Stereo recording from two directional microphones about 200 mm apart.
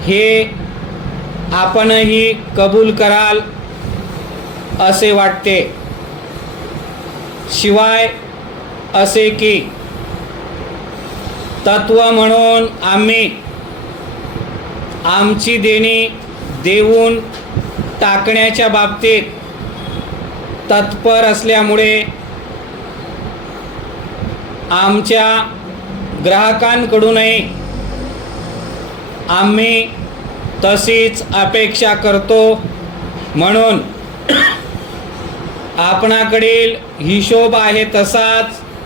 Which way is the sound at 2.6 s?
30° left (ahead or behind).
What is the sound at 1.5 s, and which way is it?
A man's voice, 30° left (ahead or behind).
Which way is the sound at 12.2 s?
30° left (ahead or behind).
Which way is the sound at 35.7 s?
30° left (ahead or behind).